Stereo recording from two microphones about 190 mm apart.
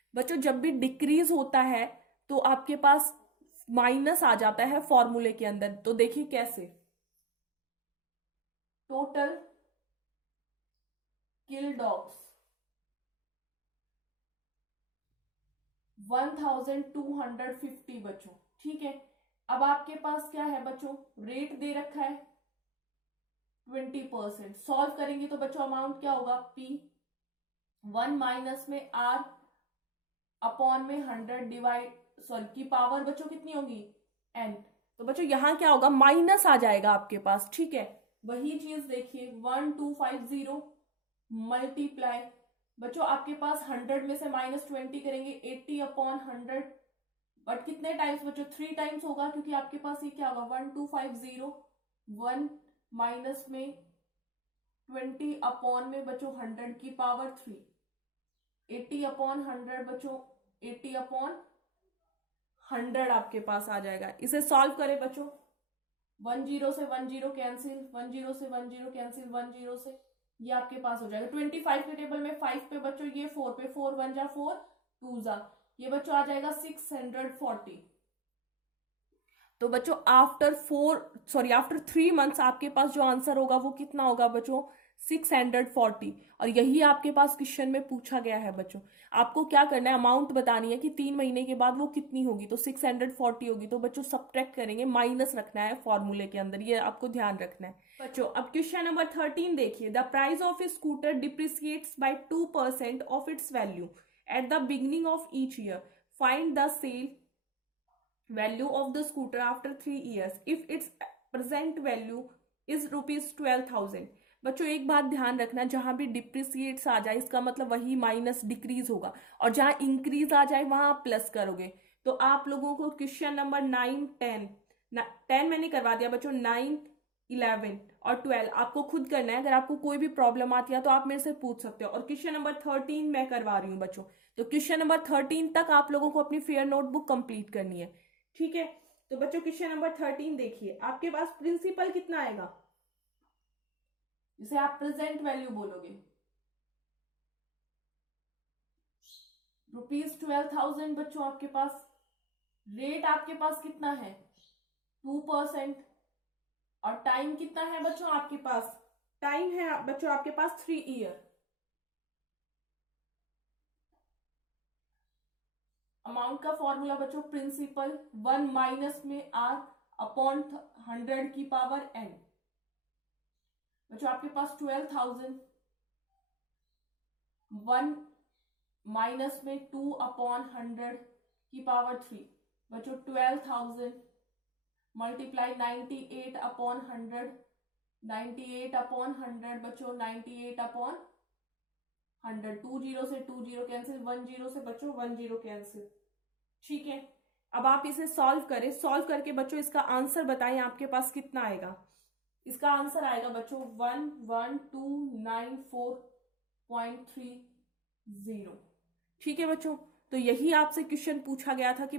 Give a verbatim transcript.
बच्चों जब भी डिक्रीज होता है तो आपके पास माइनस आ जाता है फॉर्मूले के अंदर। तो देखिए कैसे, टोटल किल dogs one thousand two hundred fifty बच्चों, ठीक है। अब आपके पास क्या है बच्चों, रेट दे रखा है ट्वेंटी परसेंट। सॉल्व करेंगे तो बच्चों अमाउंट क्या होगा, पी वन माइनस में आर अपॉन में हंड्रेड डिवाइड सॉरी की पावर बच्चों कितनी होगी, एन। तो बच्चों यहां क्या होगा, माइनस आ जाएगा आपके पास, ठीक है। वही चीज देखिए one two five zero multiply बच्चों आपके पास हंड्रेड में से माइनस ट्वेंटी करेंगे एट्टी अपॉन हंड्रेड, बट कितने टाइम्स बच्चों, थ्री टाइम्स होगा, क्योंकि आपके पास ये क्या होगा one two five zero one minus में ट्वेंटी अपॉन में बच्चों हंड्रेड की power three, eighty upon hundred बच्चों एट्टी अपॉन हंड्रेड आपके पास आ जाएगा। इसे सॉल्व करें बच्चों, वन जीरो से one zero cancel, one zero से one zero cancel, one zero से ये आपके पास हो जाएगा ट्वेंटी फाइव के टेबल में फाइव पे बच्चों ये फोर पे, फोर वन जा फोर टू जा, ये बच्चों आ जाएगा सिक्स हंड्रेड फोर्टी। तो बच्चों after four sorry after three months आपके पास जो आंसर होगा वो कितना होगा बच्चों, सिक्स हंड्रेड फोर्टी। और यही आपके पास क्वेश्चन में पूछा गया है बच्चों। आपको क्या करना है, अमाउंट बतानी है कि तीन महीने के बाद वो कितनी होगी, तो सिक्स हंड्रेड फोर्टी होगी। तो बच्चों सब्ट्रैक्ट करेंगे, माइनस रखना है फॉर्मूले के अंदर, ये आपको ध्यान रखना है बच्चों। अब क्वेश्चन नंबर थर्टीन देखिए, the price of A scooter डिप्रिसिएट्स by two percent of its value at the beginning of each year, find the cell value of the scooter after three years if it's present value is rupees twelve thousand. बच्चों एक बात ध्यान रखना, जहां भी डिप्रिसिएट्स आ जाए इसका मतलब वही माइनस डिक्रीज होगा, और जहां इंक्रीज आ जाए वहां आप प्लस करोगे। तो आप लोगों को question number nine ten ten मैंने करवा दिया बच्चों, नाइन इलेवन और ट्वेल्व आपको खुद करना है। अगर आपको कोई भी प्रॉब्लम आती है तो आप मेरे से पूछ सकते हो। और क्वेश्चन नंबर थर्टीन मैं करवा रही हूँ बच्चों, तो क्वेश्चन नंबर थर्टीन तक आप लोगों को अपनी फेयर नोटबुक कंप्लीट करनी है, ठीक है। तो बच्चों क्वेश्चन नंबर थर्टीन देखिए, आपके पास प्रिंसिपल कितना आएगा, जिसे आप प्रेजेंट वैल्यू बोलोगे, रुपीज ट्वेल्व थाउजेंड बच्चों आपके पास। रेट आपके पास कितना है, टू परसेंट, और टाइम कितना है बच्चों आपके पास, टाइम है बच्चों आपके पास थ्री ईयर। अमाउंट का फॉर्मूला बच्चों प्रिंसिपल वन माइनस में आर अपॉन हंड्रेड की पावर एन। बच्चों आपके पास ट्वेल्व थाउजेंड, वन माइनस में टू अपॉन हंड्रेड की पावर थ्री, बच्चों twelve thousand multiply ninety eight upon hundred, ninety eight upon hundred बच्चों ninety eight upon hundred, to zero से to zero cancel, one zero से बच्चों one zero cancel, ठीक है। अब आप इसे सॉल्व करें, सॉल्व करके बच्चों इसका आंसर बताएं आपके पास कितना आएगा। इसका आंसर आएगा बच्चों one one two nine four point three zero, ठीक है बच्चों। तो यही आपसे क्वेश्चन पूछा गया था कि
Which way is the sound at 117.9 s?
50° right (ahead or behind).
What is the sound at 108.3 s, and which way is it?
Speech, 55° right (ahead or behind).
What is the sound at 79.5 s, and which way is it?
A woman's voice, 55° right (ahead or behind).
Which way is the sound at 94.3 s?
45° right (ahead or behind).